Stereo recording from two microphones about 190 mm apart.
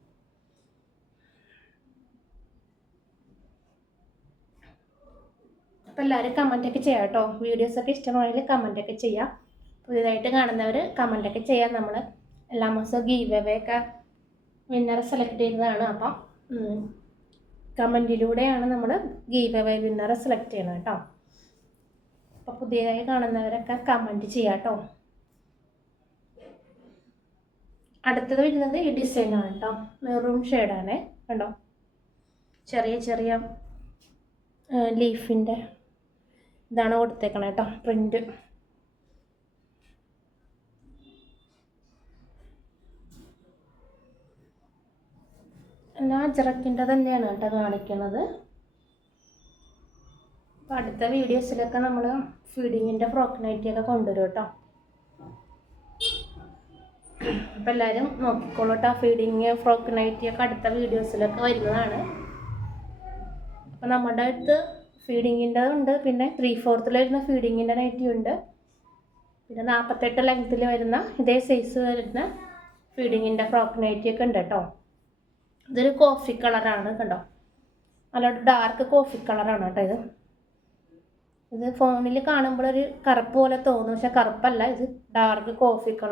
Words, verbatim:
അപ്പോൾ എല്ലാവരും കമൻറ്റൊക്കെ ചെയ്യാം കേട്ടോ. വീഡിയോസൊക്കെ ഇഷ്ടമാണെങ്കിൽ കമൻറ്റൊക്കെ ചെയ്യാം. പുതിയതായിട്ട് കാണുന്നവർ കമൻറ്റൊക്കെ ചെയ്യാം. നമ്മൾ എല്ലാ മാസവും ഗീവ് അവേ ഒക്കെ വിന്നറെ സെലക്ട് ചെയ്യുന്നതാണ്. അപ്പം കമൻറ്റിലൂടെയാണ് നമ്മൾ ഗീവ് അവേ വിന്നറെ സെലക്ട് ചെയ്യണം കേട്ടോ. അപ്പോൾ പുതിയതായി കാണുന്നവരൊക്കെ കമൻറ്റ് ചെയ്യാം കേട്ടോ. അടുത്തത് വരുന്നത് ഈ ഡിസൈനാണ് കേട്ടോ. മെറൂൺ ഷെയ്ഡാണ് കണ്ടോ. ചെറിയ ചെറിയ ലീഫിൻ്റെ ഇതാണ് കൊടുത്തേക്കണം കേട്ടോ പ്രിൻ്റ്. എല്ലാം അജ്രക്കിൻ്റെ തന്നെയാണ് കേട്ടോ കാണിക്കുന്നത്. അപ്പോൾ അടുത്ത വീഡിയോസിലൊക്കെ നമ്മൾ ഫീഡിങ്ങിൻ്റെ ഫ്രോക്ക് നൈറ്റിയൊക്കെ കൊണ്ടുവരും കേട്ടോ. അപ്പോൾ എല്ലാവരും നോക്കിക്കോളൂ കേട്ടോ. ഫീഡിങ് ഫ്രോക്ക് നൈറ്റിയൊക്കെ അടുത്ത വീഡിയോസിലൊക്കെ വരുന്നതാണ്. അപ്പോൾ നമ്മുടെ അടുത്ത് ഫീഡിങ്ങിൻ്റെ ഉണ്ട്, പിന്നെ ത്രീ ഫോർത്തിൽ വരുന്ന ഫീഡിങ്ങിൻ്റെ നൈറ്റി ഉണ്ട്, പിന്നെ നാൽപ്പത്തെട്ട് ലെങ്ത്തിൽ വരുന്ന ഇതേ സൈസ് വരുന്ന ഫീഡിങ്ങിൻ്റെ ഫ്രോക്ക് നൈറ്റിയൊക്കെ ഉണ്ട് കേട്ടോ. ഇതൊരു കോഫി കളറാണ് കണ്ടോ. നല്ല ഡാർക്ക് കോഫി കളറാണ് കേട്ടോ ഇത്. ഇത് ഫോണിൽ കാണുമ്പോൾ ഒരു കറുപ്പ് പോലെ തോന്നും, പക്ഷെ കറുപ്പല്ല, ഇത് ഡാർക്ക് കോഫി കളർ.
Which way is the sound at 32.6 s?
Centre (ahead or behind).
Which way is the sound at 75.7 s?
5° right (ahead or behind).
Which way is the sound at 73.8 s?
15° right (ahead or behind).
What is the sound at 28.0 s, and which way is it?
A woman's voice, centre (ahead or behind).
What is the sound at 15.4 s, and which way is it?
A woman's voice, 20° right (ahead or behind).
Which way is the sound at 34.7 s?
Centre (ahead or behind).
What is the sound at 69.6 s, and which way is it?
A woman's voice, 10° right (ahead or behind).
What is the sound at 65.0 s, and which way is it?
A woman's voice, 10° right (ahead or behind).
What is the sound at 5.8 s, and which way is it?
A woman's voice, centre (ahead or behind).